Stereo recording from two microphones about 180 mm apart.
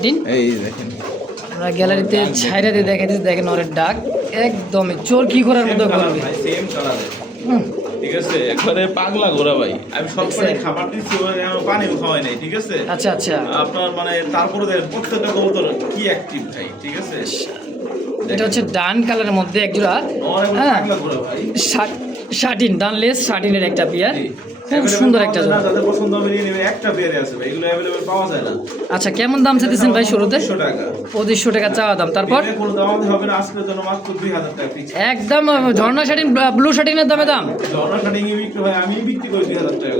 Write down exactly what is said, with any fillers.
এই দেখেন আমরা গ্যালারিতে ছাইরা দিয়ে দেখাইতেছি, দেখেন ওর ডাক একদমই চোর কি করার মতো করবে, সেম কালারে ঠিক আছে, একবারে পাগলা ঘোরা ভাই। আমি সবসময় খাবার দিচ্ছি, পানিও খাওয়াই নাই ঠিক আছে। আচ্ছা আচ্ছা আপনার মানে তারপরে দেখেন প্রত্যেকটা কবুতর কি অ্যাক্টিভ ভাই ঠিক আছে। এটা হচ্ছে ডান কালারের মধ্যে এক জোড়া, হ্যাঁ শার্টিন ডানলেস শার্টিনের একটা পেয়ার, খুব সুন্দর একটা জোড়া, যাদের পছন্দ হবে নিয়ে নেবে। একটা পেয়ারে আছে ভাই, এগুলো अवेलेबल পাওয়া যায় না। আচ্ছা কেমন দাম চাইতেছেন ভাই শুরুতে? পঁচিশশো টাকা পঁচিশশো টাকা চাওয়া দাম। তারপর কোন দাম হবে না, আজকের জন্য মাত্র দুই হাজার টাকা ফিক্স একদম। ঝর্ণা শার্টিন ব্লু শার্টিনের দামে দাম, ঝর্ণা শার্টিন বিক্রি হয় আমি বিক্রি করি দুই হাজার টাকা।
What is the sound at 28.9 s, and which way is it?
A man's voice, centre (ahead or behind).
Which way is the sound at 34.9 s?
5° left (ahead or behind).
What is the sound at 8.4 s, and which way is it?
A man's voice, 35° left (ahead or behind).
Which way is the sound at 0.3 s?
75° left (ahead or behind).